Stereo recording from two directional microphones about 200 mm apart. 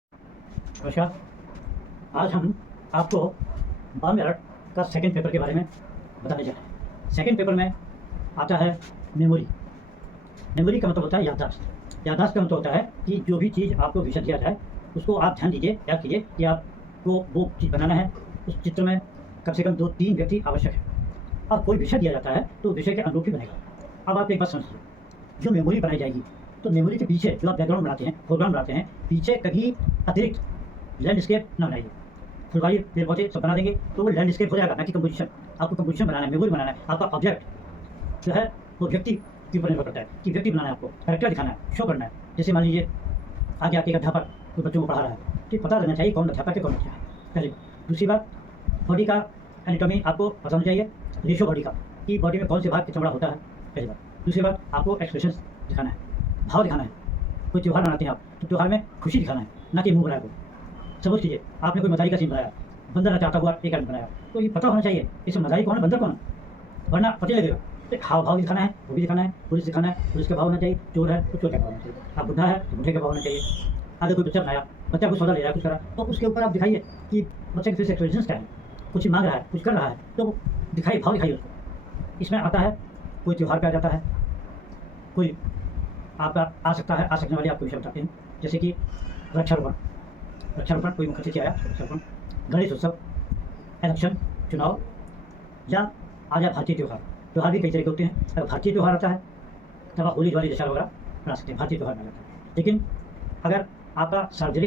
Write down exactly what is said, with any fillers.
नमस्कार, आज हम आपको बॉर्न मेरठ का सेकंड पेपर के बारे में बताने जा रहे हैं। सेकंड पेपर में आता है मेमोरी। मेमोरी का मतलब होता है याददाश्त। याददाश्त का मतलब होता है कि जो भी चीज़ आपको विषय दिया जाए उसको आप ध्यान दीजिए, याद कीजिए कि आपको वो चीज़ बनाना है। उस चित्र में कम से कम दो तीन व्यक्ति आवश्यक है और कोई विषय दिया जाता है तो विषय के अनुरूप ही बनेगा। अब आप एक बात समझिए, जो मेमोरी बनाई जाएगी तो मेमोरी के पीछे जो आप बैकग्राउंड बनाते हैं, फोरग्राउंड बनाते हैं, पीछे कभी अतिरिक्त लैंडस्केप ना बनाइए। फुलवारी पेड़ पौधे सब बना देंगे तो वो लैंडस्केप हो जाएगा, ना कि कंपोजिशन। आपको कंपोजिशन बनाना है, मेमोरी बनाना है। आपका ऑब्जेक्ट जो है वो व्यक्ति के ऊपर निर्भर करता है कि व्यक्ति बनाना है, आपको कैरेक्टर दिखाना है, शो करना है। जैसे मान लीजिए आगे आपके अध्यापक कोई बच्चों को पढ़ा रहा है तो पता रहना चाहिए कौन अध्यापक है कौन बच्चा है, पहले। दूसरी बात, बॉडी का एनाटॉमी आपको पता होना चाहिए, रेशो बॉडी का, कि बॉडी में कौन से भाग की चमड़ा होता है, पहली बात। दूसरी बात, आपको एक्सप्रेशन दिखाना है, भाव दिखाना है। कोई त्यौहार मनाते हैं आप तो त्यौहार में खुशी दिखाना है, ना कि मुँह बनाया को। सपोज कीजिए आपने कोई मदारी का सीन बनाया, बंदर चाहता हुआ एक आदमी बनाया, तो ये पता होना चाहिए इस मदारी कौन है, बंदर कौन है, वरना पता लगेगा। तो हाव भाव दिखाना है, वो भी दिखाना है। पुलिस दिखाना है, पुलिस का भाव होना चाहिए। चोर है तो चोर का भाव होना चाहिए। आप बुढ़ा है तो बुढ़े का भाव होना चाहिए। अगर कोई बच्चा बनाया, बच्चा कुछ सौदा ले रहा है, कुछ करा, तो उसके ऊपर आप दिखाइए कि बच्चे के फेस एक्सप्रेशंस क्या है, कुछ मांग रहा है, कुछ कर रहा है, तो दिखाइए, भाव दिखाइए उसको। इसमें आता है कोई त्यौहार पे आ जाता है, कोई आपका आ सकता है, आ सकने वाले आपको विषय बताते हैं। जैसे कि वृक्षारोपण, वृक्षारोपण कोई मुख्य अतिथि आया, वृक्षारोपण, गणेश उत्सव, इलेक्शन, चुनाव, या आ जाए भारतीय त्यौहार। त्यौहार भी कई तरह के होते हैं। अगर भारतीय त्यौहार आता है तब आप होली दिवाली दशहरा वगैरह बना सकते हैं, भारतीय त्यौहार बना जाता है। लेकिन अगर आपका सार्वजनिक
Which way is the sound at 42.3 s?
15° left (ahead or behind).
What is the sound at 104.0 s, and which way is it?
Speech, 15° left (ahead or behind).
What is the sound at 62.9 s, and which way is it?
Speech, 15° left (ahead or behind).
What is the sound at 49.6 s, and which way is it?
A man's voice, 15° left (ahead or behind).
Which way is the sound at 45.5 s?
15° left (ahead or behind).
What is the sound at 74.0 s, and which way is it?
Speech, 15° left (ahead or behind).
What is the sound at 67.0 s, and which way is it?
Speech, 15° left (ahead or behind).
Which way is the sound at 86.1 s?
15° left (ahead or behind).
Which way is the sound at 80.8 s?
15° left (ahead or behind).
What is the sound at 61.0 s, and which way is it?
A man's voice, 15° left (ahead or behind).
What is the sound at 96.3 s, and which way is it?
Speech, 15° left (ahead or behind).